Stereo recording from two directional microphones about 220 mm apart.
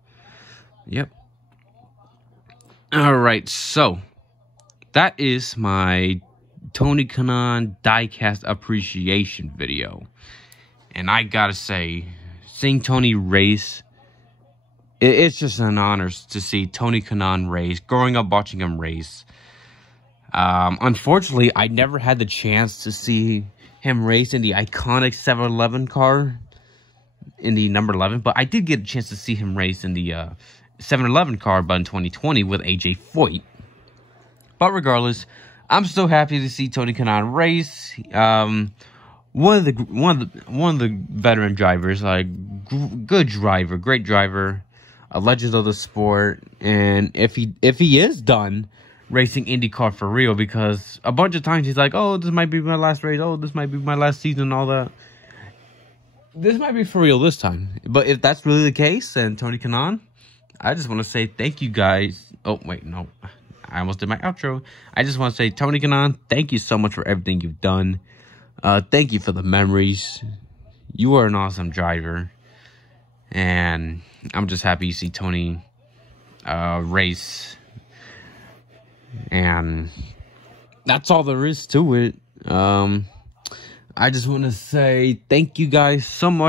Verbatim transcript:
Yep. All right, so that is my Tony Kanaan diecast appreciation video. And I gotta say, seeing Tony race, it, it's just an honor to see Tony Kanaan race. Growing up watching him race. Um, unfortunately, I never had the chance to see him race in the iconic seven eleven car, in the number eleven. But I did get a chance to see him race in the uh, seven eleven car, but in twenty twenty with A J Foyt. But regardless, I'm so happy to see Tony Kanaan race. Um, one of the one of the one of the veteran drivers, like good driver, great driver, a legend of the sport. And if he if he is done racing IndyCar for real, because a bunch of times he's like, oh, this might be my last race, oh, this might be my last season, and all that. This might be for real this time. But if that's really the case, then Tony Kanaan, I just want to say thank you guys. Oh, wait, no. I almost did my outro. I just want to say, Tony Kanaan, thank you so much for everything you've done. Uh, thank you for the memories. You are an awesome driver. And I'm just happy you see Tony uh, race. And that's all there is to it. Um, I just want to say thank you guys so much.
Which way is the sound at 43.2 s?
Centre (ahead or behind).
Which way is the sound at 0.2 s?
10° left (ahead or behind).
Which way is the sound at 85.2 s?
30° left (ahead or behind).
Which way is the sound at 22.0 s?
25° left (ahead or behind).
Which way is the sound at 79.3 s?
15° left (ahead or behind).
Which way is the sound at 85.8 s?
15° left (ahead or behind).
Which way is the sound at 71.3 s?
5° left (ahead or behind).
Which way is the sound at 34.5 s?
5° left (ahead or behind).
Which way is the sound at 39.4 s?
15° left (ahead or behind).